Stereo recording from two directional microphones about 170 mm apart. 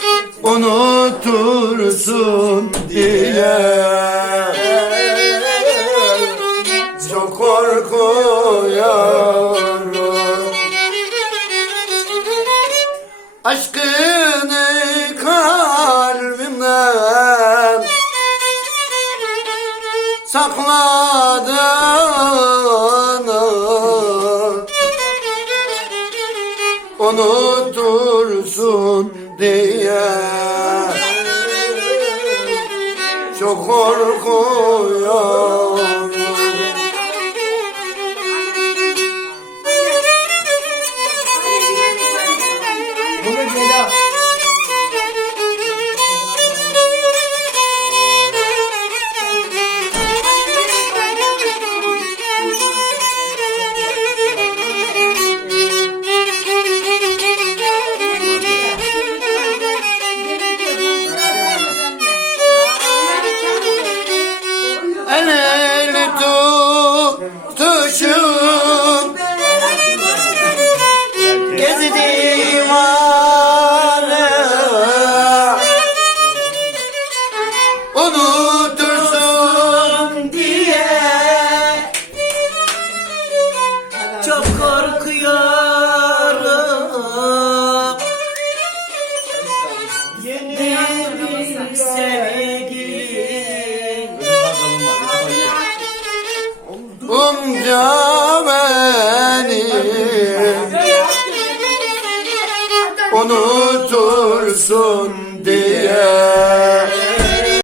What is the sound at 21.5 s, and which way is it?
Music, 10° left (ahead or behind).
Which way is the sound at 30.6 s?
Centre (ahead or behind).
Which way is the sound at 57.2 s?
Centre (ahead or behind).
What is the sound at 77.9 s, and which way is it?
Music, centre (ahead or behind).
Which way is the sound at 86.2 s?
20° left (ahead or behind).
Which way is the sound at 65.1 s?
5° left (ahead or behind).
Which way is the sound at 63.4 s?
Centre (ahead or behind).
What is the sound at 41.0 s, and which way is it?
Violin, 10° left (ahead or behind).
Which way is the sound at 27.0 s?
10° left (ahead or behind).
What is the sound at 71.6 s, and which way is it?
Music, 10° left (ahead or behind).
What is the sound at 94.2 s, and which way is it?
Music, centre (ahead or behind).